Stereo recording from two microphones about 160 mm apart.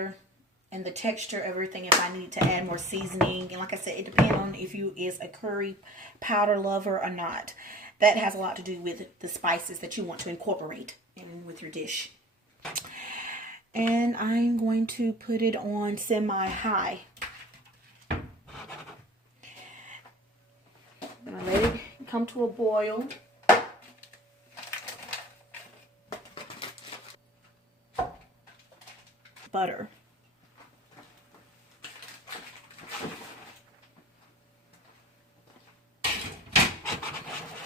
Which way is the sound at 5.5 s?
60° right (ahead or behind).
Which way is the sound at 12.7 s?
55° right (ahead or behind).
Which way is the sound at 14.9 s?
65° right (ahead or behind).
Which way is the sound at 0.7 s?
45° right (ahead or behind).